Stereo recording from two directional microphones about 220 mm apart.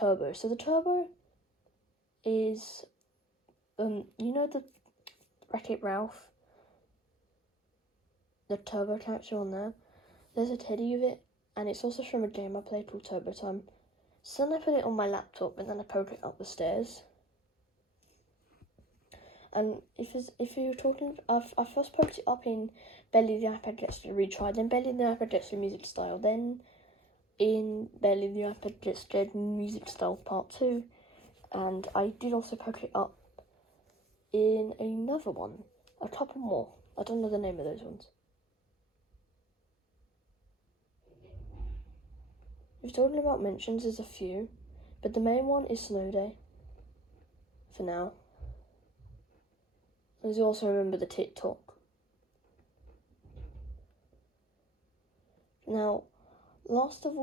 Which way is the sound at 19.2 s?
30° left (ahead or behind).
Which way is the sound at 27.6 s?
25° left (ahead or behind).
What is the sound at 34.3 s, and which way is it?
Speech, 25° left (ahead or behind).